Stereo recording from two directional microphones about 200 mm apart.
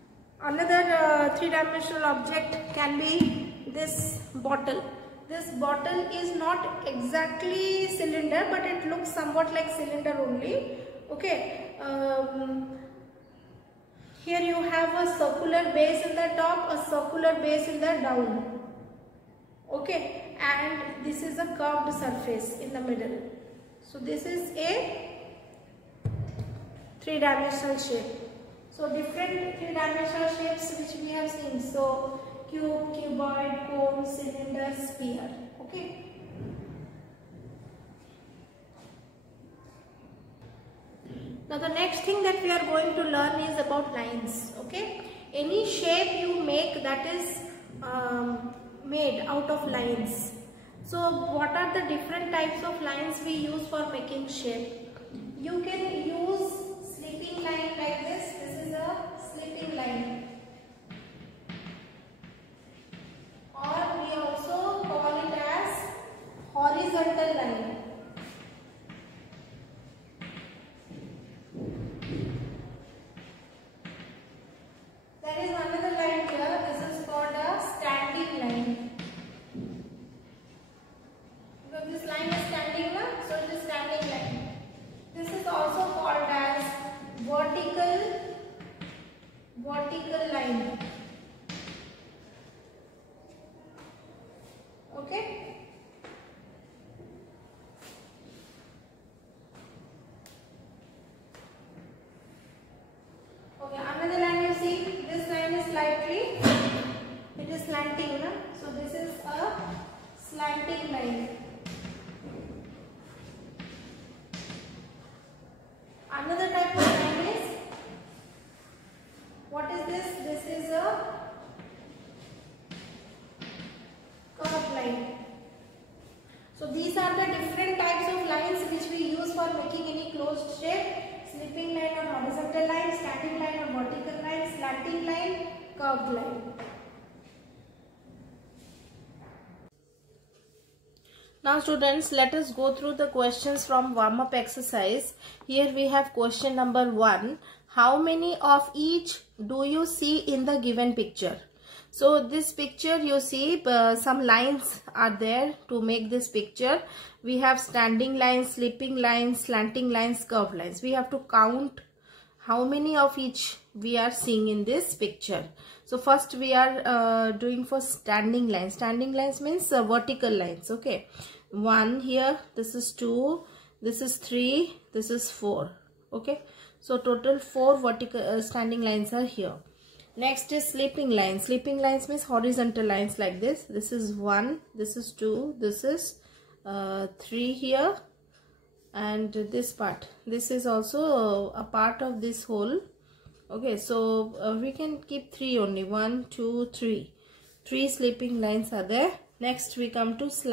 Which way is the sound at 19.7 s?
5° left (ahead or behind).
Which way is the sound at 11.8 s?
5° left (ahead or behind).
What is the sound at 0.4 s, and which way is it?
A woman's voice, 10° left (ahead or behind).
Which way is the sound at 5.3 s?
5° left (ahead or behind).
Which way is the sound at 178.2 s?
25° right (ahead or behind).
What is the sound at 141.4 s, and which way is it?
Speech, 25° right (ahead or behind).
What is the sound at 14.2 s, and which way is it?
A woman's voice, centre (ahead or behind).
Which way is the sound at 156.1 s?
20° right (ahead or behind).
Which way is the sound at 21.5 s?
5° left (ahead or behind).